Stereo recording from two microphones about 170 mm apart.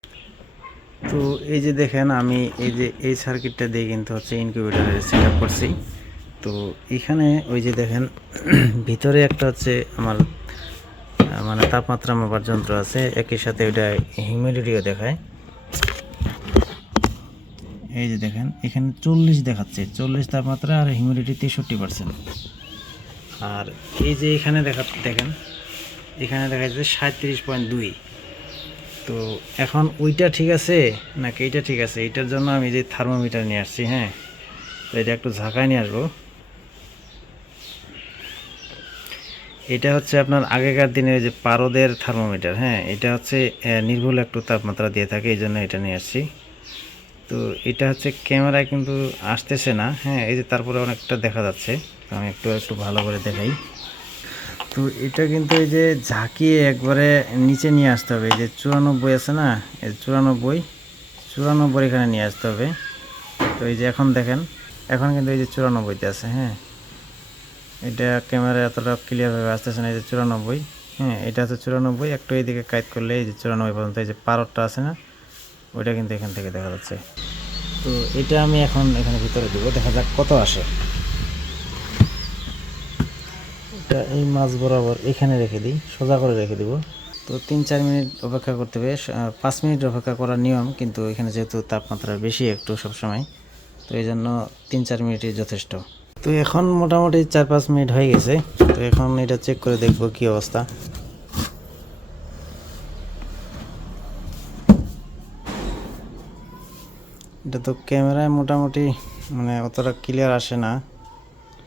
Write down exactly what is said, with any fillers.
তো এই যে দেখেন আমি এই যে এই সার্কিটটা দিয়ে কিন্তু হচ্ছে ইনকিউবেটরে সেট আপ করছি। তো এখানে ওই যে দেখেন ভিতরে একটা হচ্ছে আমার মানে তাপমাত্রা মাপার যন্ত্র আছে, একই সাথে ওইটা হিউমিডিটিও দেখায়। এই যে দেখেন এখানে চল্লিশ দেখাচ্ছে, চল্লিশ তাপমাত্রা, আর হিউমিডিটি তেষট্টি পার্সেন্ট। আর এই যে এখানে দেখা দেখেন এখানে দেখা যাচ্ছে সাঁত্রিশ পয়েন্ট দুই। তো এখন ওইটা ঠিক আছে নাকি এইটা ঠিক আছে, এইটার জন্য আমি যে থার্মোমিটার নিয়ে আসছি। হ্যাঁ, তো এটা একটু ঝাঁকায় নিয়ে আসবো। এটা হচ্ছে আপনার আগেকার দিনের যে পারদের থার্মোমিটার। হ্যাঁ, এটা হচ্ছে নির্ভুল একটু তাপমাত্রা দিয়ে থাকে, এই জন্য এটা নিয়ে আসছি। তো এটা হচ্ছে ক্যামেরায় কিন্তু আসতেছে না। হ্যাঁ, এই যে তারপরে অনেকটা দেখা যাচ্ছে, তো আমি একটু একটু ভালো করে দেখাই। তো এটা কিন্তু এই যে ঝাঁকিয়ে একবারে নিচে নিয়ে আসতে হবে। এই যে চুরানব্বই আছে না, এই চুরানব্বই চুরানব্বই এখানে নিয়ে আসতে হবে। তো এই যে এখন দেখেন এখন কিন্তু এই যে চুরানব্বইতে আছে। হ্যাঁ, এটা ক্যামেরা এতটা ক্লিয়ারভাবে আসতেছে না। এই যে চুরানব্বই, হ্যাঁ এটা হচ্ছে চুরানব্বই। একটু এইদিকে কাজ করলে এই যে চুরানব্বই পর্যন্ত এই যে পারদটা আছে না, ওইটা কিন্তু এখান থেকে দেখা যাচ্ছে। তো এটা আমি এখন এখানে ভিতরে দেবো, দেখা যাক কত আসে। এটা এই মাছ বরাবর এখানে রেখে দিই, সোজা করে রেখে দিব। তো তিন চার মিনিট অপেক্ষা করতে হবে, পাঁচ মিনিট অপেক্ষা করার নিয়ম, কিন্তু এখানে যেহেতু তাপমাত্রা বেশি একটু সবসময়, তো এই জন্য তিন চার মিনিটই যথেষ্ট। তো এখন মোটামুটি চার পাঁচ মিনিট হয়ে গেছে। তো এখন এটা চেক করে দেখব কি অবস্থা। এটা তো ক্যামেরায় মোটামুটি মানে অতটা ক্লিয়ার আসে না,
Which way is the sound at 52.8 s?
5° right (ahead or behind).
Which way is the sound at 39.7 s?
10° right (ahead or behind).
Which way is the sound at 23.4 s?
15° right (ahead or behind).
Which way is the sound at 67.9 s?
5° left (ahead or behind).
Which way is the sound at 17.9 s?
15° right (ahead or behind).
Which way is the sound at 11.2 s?
5° right (ahead or behind).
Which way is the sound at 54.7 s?
10° left (ahead or behind).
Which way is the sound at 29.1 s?
10° right (ahead or behind).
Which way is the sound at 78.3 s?
40° right (ahead or behind).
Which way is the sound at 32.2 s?
5° right (ahead or behind).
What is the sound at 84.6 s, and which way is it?
Speech, 35° right (ahead or behind).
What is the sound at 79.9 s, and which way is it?
Speech, 40° right (ahead or behind).